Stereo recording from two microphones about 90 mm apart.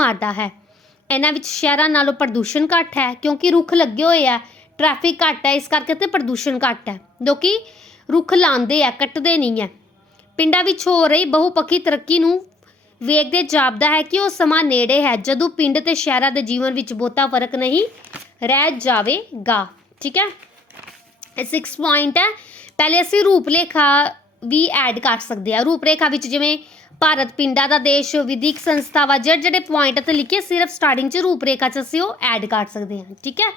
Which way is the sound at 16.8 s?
10° left (ahead or behind).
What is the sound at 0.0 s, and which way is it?
Speech, 15° left (ahead or behind).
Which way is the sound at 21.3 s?
20° left (ahead or behind).